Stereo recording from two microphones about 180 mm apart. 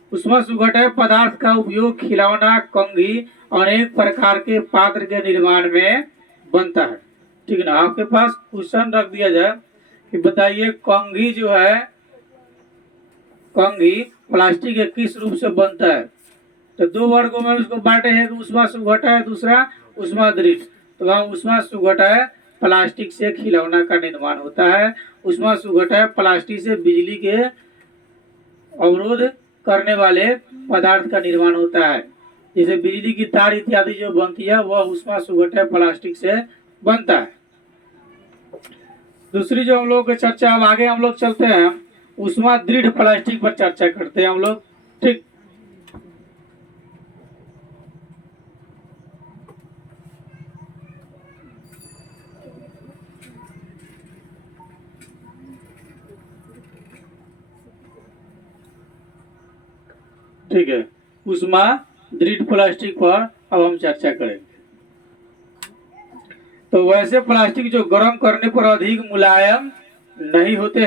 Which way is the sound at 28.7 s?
45° right (ahead or behind).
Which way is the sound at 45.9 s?
25° right (ahead or behind).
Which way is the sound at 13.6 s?
45° right (ahead or behind).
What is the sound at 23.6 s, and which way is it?
Speech, 45° right (ahead or behind).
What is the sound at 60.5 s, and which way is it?
Speech, 45° right (ahead or behind).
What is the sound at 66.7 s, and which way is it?
A man's voice, 45° right (ahead or behind).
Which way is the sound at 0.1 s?
40° right (ahead or behind).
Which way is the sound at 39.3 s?
40° right (ahead or behind).